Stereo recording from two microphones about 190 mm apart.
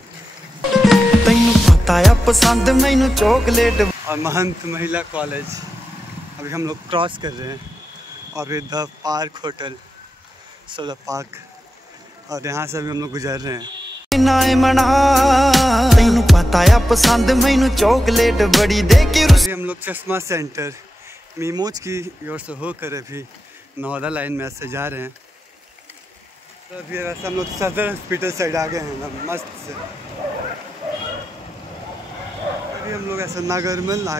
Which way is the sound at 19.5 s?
10° right (ahead or behind).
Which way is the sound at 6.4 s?
15° right (ahead or behind).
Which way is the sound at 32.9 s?
15° right (ahead or behind).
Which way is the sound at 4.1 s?
15° right (ahead or behind).